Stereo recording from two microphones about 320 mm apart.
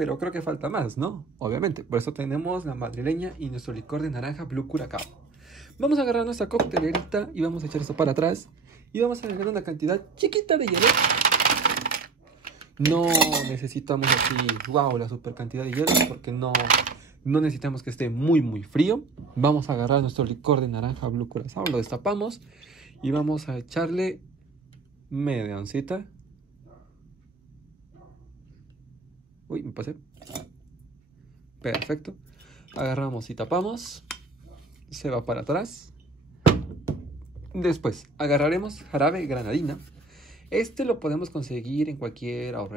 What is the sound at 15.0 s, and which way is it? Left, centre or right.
Speech, centre.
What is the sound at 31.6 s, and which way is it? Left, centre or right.
Speech, centre.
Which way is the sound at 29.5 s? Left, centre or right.
Centre.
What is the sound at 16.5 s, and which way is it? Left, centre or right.
Speech, right.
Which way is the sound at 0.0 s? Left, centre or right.
Centre.